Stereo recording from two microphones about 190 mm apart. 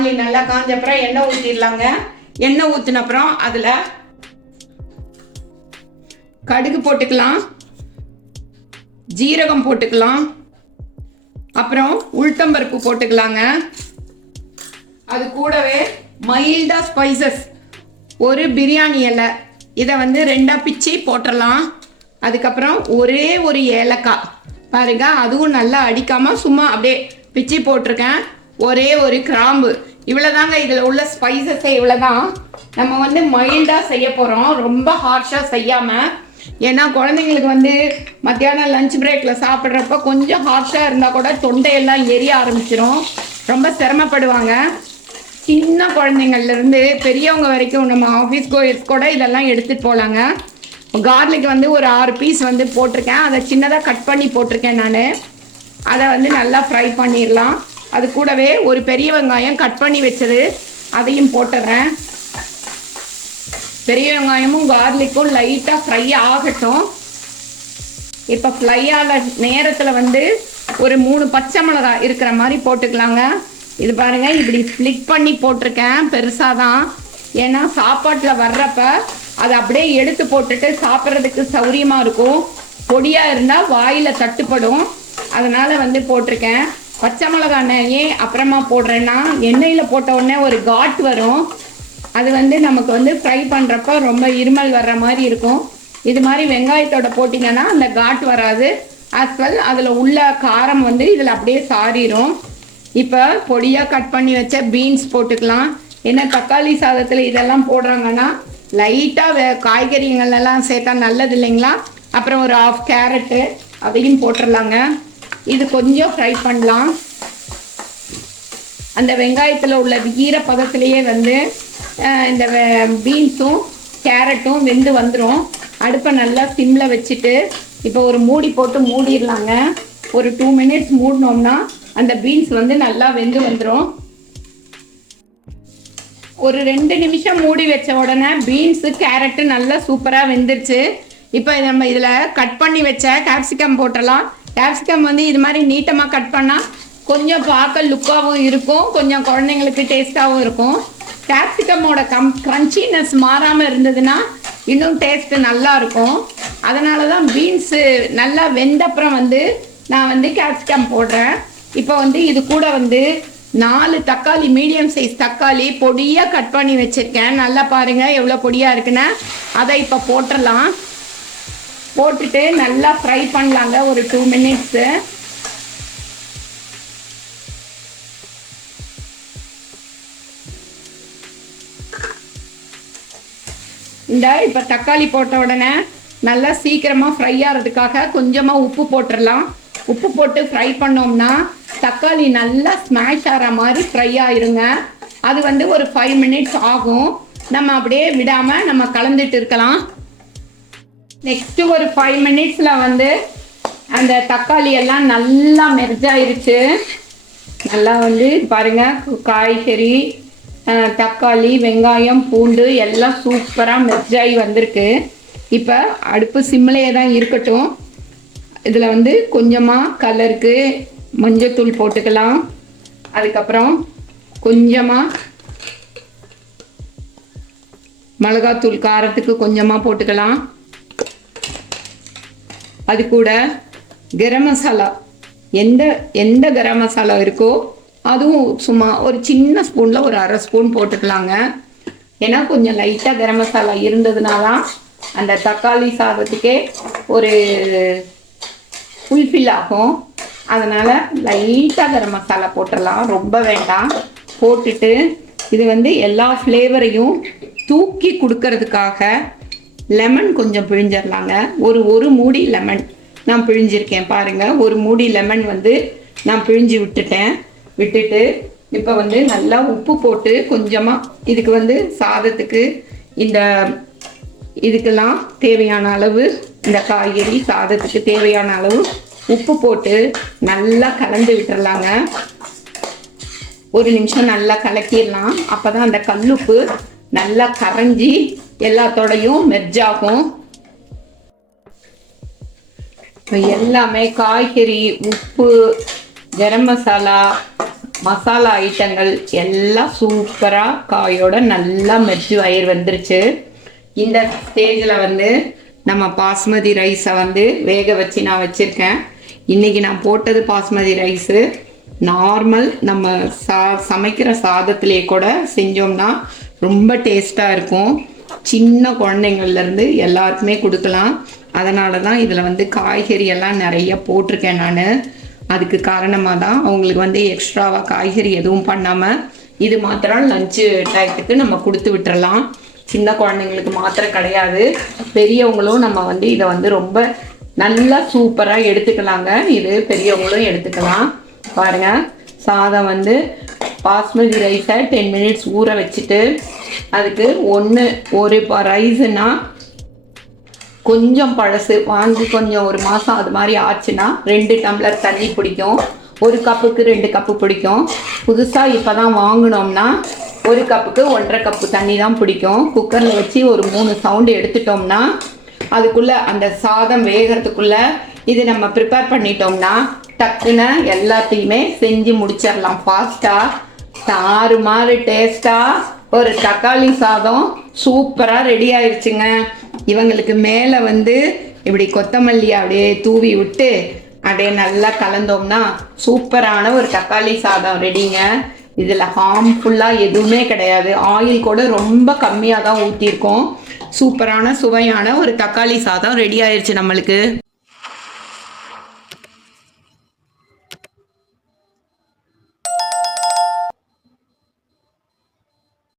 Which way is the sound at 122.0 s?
50° right (ahead or behind).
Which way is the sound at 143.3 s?
60° right (ahead or behind).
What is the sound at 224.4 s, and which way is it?
Speech, 50° right (ahead or behind).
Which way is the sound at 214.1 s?
35° right (ahead or behind).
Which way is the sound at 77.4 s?
55° right (ahead or behind).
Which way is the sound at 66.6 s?
65° right (ahead or behind).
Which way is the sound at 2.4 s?
65° right (ahead or behind).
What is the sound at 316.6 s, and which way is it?
Speech, 50° right (ahead or behind).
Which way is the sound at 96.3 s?
50° right (ahead or behind).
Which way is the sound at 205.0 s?
20° right (ahead or behind).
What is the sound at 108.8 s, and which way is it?
Speech, 60° right (ahead or behind).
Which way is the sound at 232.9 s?
45° right (ahead or behind).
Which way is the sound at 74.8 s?
60° right (ahead or behind).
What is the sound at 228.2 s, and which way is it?
Speech, 55° right (ahead or behind).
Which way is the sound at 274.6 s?
45° right (ahead or behind).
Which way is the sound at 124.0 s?
50° right (ahead or behind).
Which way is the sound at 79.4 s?
50° right (ahead or behind).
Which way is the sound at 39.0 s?
55° right (ahead or behind).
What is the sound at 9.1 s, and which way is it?
Speech, 55° right (ahead or behind).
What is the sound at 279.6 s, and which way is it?
Speech, 45° right (ahead or behind).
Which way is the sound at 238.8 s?
50° right (ahead or behind).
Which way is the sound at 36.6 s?
65° right (ahead or behind).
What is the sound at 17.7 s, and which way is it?
Music, centre (ahead or behind).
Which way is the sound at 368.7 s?
40° right (ahead or behind).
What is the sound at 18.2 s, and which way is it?
Speech, 60° right (ahead or behind).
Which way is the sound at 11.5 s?
65° right (ahead or behind).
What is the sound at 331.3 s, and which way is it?
Speech, 55° right (ahead or behind).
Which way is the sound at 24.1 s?
65° right (ahead or behind).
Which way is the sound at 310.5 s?
40° right (ahead or behind).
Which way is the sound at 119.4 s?
55° right (ahead or behind).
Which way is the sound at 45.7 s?
50° right (ahead or behind).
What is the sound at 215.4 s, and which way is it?
Speech, 45° right (ahead or behind).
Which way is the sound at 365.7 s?
35° right (ahead or behind).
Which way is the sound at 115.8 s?
45° right (ahead or behind).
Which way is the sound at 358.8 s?
20° right (ahead or behind).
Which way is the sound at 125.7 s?
50° right (ahead or behind).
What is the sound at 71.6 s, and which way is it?
Speech, 55° right (ahead or behind).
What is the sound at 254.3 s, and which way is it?
Speech, 40° right (ahead or behind).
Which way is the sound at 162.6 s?
40° right (ahead or behind).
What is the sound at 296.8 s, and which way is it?
A woman's voice, 30° right (ahead or behind).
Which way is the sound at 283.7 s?
40° right (ahead or behind).